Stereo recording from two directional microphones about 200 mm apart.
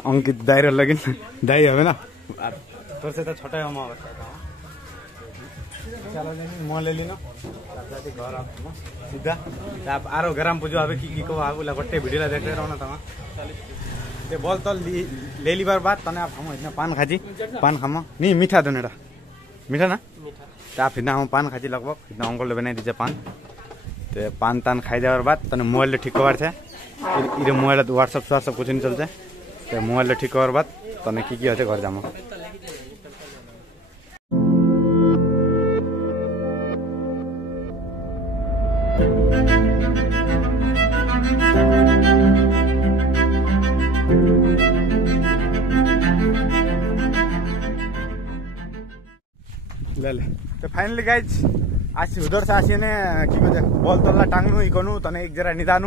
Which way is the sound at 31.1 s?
10° right (ahead or behind).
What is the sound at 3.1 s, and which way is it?
Speech, 10° right (ahead or behind).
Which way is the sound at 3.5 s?
10° left (ahead or behind).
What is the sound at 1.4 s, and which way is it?
A man's voice, 35° left (ahead or behind).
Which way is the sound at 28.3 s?
15° left (ahead or behind).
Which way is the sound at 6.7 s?
25° left (ahead or behind).